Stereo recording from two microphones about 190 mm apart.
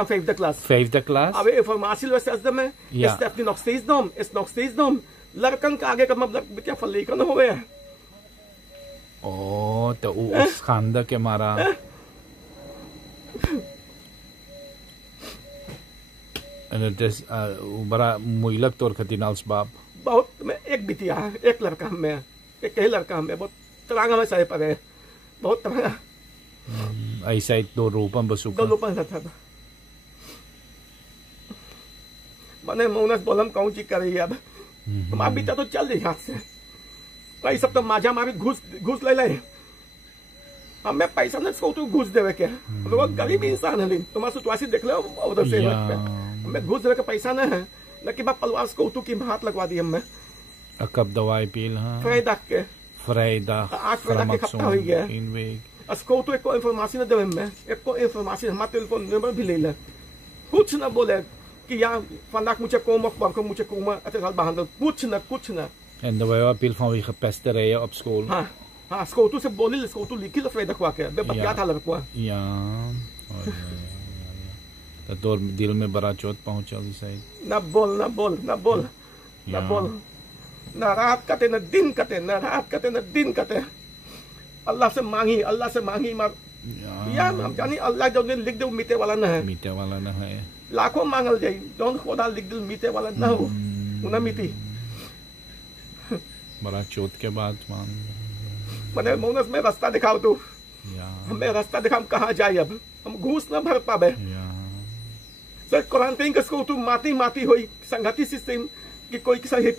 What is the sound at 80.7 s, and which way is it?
Speech, 5° right (ahead or behind).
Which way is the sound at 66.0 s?
30° right (ahead or behind).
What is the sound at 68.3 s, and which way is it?
Speech, 5° right (ahead or behind).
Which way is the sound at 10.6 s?
25° right (ahead or behind).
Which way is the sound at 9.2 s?
25° right (ahead or behind).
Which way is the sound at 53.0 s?
30° right (ahead or behind).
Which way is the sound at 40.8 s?
10° right (ahead or behind).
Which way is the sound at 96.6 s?
35° right (ahead or behind).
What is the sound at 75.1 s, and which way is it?
Speech, 30° right (ahead or behind).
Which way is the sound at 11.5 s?
10° right (ahead or behind).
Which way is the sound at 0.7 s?
25° right (ahead or behind).